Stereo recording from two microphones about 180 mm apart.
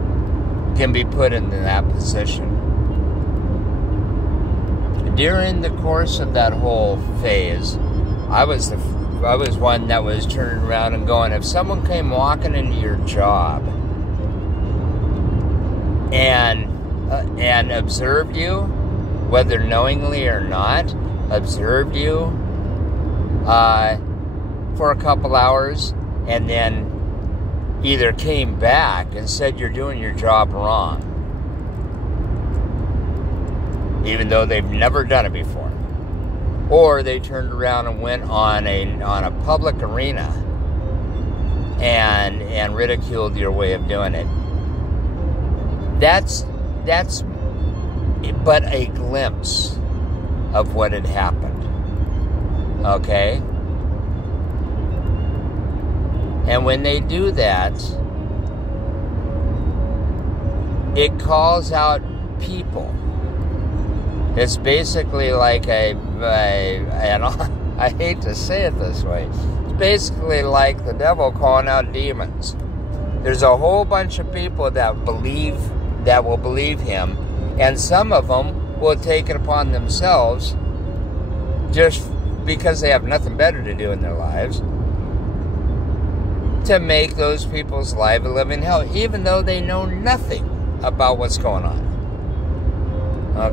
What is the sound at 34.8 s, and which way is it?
Speech, 20° left (ahead or behind).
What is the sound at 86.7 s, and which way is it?
Speech, 20° left (ahead or behind).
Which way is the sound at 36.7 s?
25° left (ahead or behind).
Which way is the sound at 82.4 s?
20° left (ahead or behind).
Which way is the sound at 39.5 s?
20° left (ahead or behind).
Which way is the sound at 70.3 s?
20° left (ahead or behind).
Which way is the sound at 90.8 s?
20° left (ahead or behind).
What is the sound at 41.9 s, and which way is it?
Speech, 20° left (ahead or behind).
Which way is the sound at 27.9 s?
20° left (ahead or behind).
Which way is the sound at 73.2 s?
20° left (ahead or behind).